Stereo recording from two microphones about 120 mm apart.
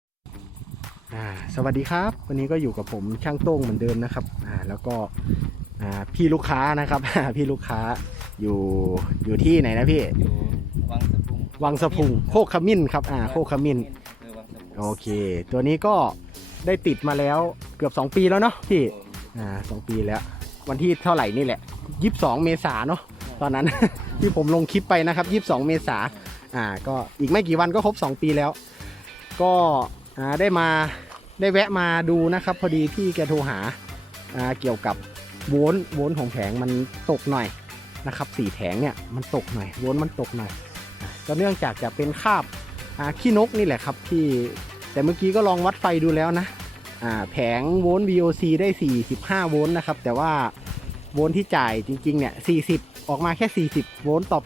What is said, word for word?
อ่าสวัสดีครับวันนี้ก็อยู่กับผมช่างโต้งเหมือนเดิมนะครับอ่าแล้วก็อ่าพี่ลูกค้านะครับ พี่ลูกค้าอยู่อยู่ที่ไหนนะพี่อยู่วังสะพุงวังสะพุงโคกขมิ้นครับอ่าโคกขมิ้นโอเคตัวนี้ก็ได้ติดมาแล้วเกือบสองปีแล้วเนาะพี่อ่าสองปีแล้ววันที่เท่าไหร่นี่แหละยี่สิบสองเมษายนเนาะตอนนั้น ที่ผมลงคลิปไปนะครับยี่สิบสองเมษายนอ่าก็อีกไม่กี่วันก็ครบสองปีแล้วก็อ่าได้มาได้แวะมาดูนะครับพอดีพี่แกโทรหาอ่าเกี่ยวกับโวลต์โวลต์ของแผงมันตกหน่อยนะครับสี่แผงเนี่ยมันตกหน่อยโวลต์มันตกหน่อยก็เนื่องจากจะเป็นคราบอ่าขี้นกนี่แหละครับที่แต่เมื่อกี้ก็ลองวัดไฟดูแล้วนะอ่าแผงโวลต์ วี โอ ซี ได้สี่สิบห้าโวลต์นะครับแต่ว่าโวลต์ที่จ่ายจริงๆเนี่ยสี่สิบออกมาแค่สี่สิบโวลต์ต่อแ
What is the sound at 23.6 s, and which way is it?
Speech, 15° left (ahead or behind).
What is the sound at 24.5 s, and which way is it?
Speech, centre (ahead or behind).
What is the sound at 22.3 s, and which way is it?
Speech, centre (ahead or behind).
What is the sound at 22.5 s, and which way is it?
Speech, 10° right (ahead or behind).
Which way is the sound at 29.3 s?
10° left (ahead or behind).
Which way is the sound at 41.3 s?
15° left (ahead or behind).